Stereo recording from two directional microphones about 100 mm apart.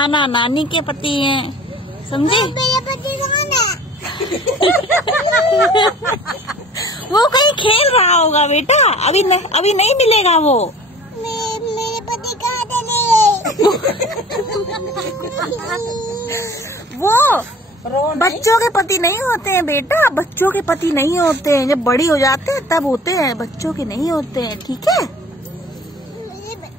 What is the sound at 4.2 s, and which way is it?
Speech, 50° left (ahead or behind).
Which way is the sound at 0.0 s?
55° left (ahead or behind).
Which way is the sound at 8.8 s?
90° left.